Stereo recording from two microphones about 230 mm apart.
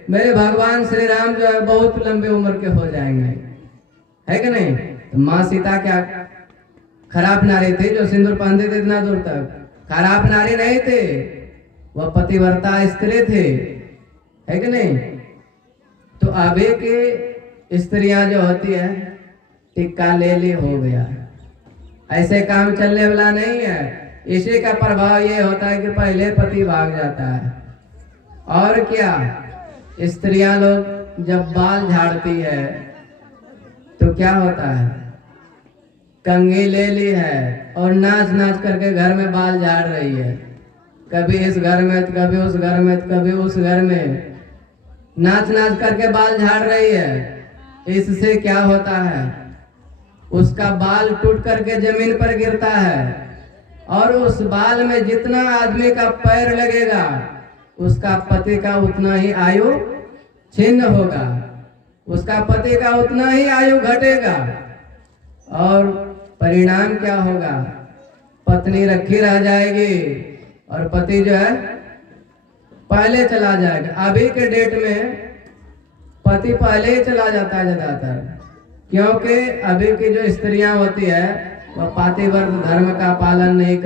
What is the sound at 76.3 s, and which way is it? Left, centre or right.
A man's voice, right.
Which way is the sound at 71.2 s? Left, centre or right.
Right.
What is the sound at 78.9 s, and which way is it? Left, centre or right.
A man's voice, right.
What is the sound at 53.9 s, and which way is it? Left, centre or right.
A man's voice, right.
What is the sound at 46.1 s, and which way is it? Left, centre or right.
A man's voice, right.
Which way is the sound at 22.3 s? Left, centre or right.
Right.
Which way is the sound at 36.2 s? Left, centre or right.
Right.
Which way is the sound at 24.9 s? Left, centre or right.
Right.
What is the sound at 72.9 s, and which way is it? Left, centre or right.
A man's voice, right.